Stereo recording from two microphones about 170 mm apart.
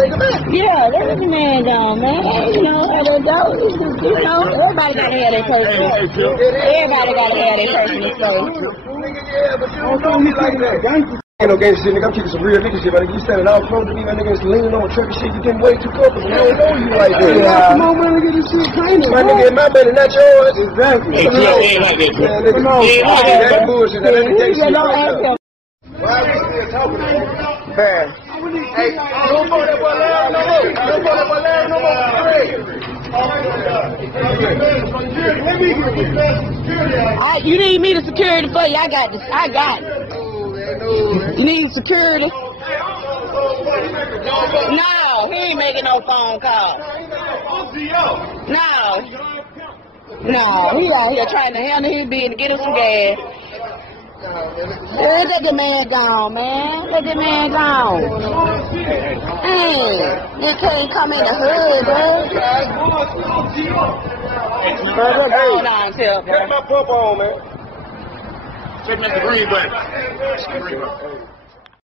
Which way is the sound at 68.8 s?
25° left (ahead or behind).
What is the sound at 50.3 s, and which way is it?
A man's voice, 30° left (ahead or behind).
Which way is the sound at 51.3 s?
40° left (ahead or behind).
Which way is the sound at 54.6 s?
25° left (ahead or behind).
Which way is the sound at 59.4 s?
15° left (ahead or behind).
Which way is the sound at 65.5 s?
35° left (ahead or behind).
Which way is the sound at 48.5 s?
35° left (ahead or behind).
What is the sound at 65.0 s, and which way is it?
Speech, 15° left (ahead or behind).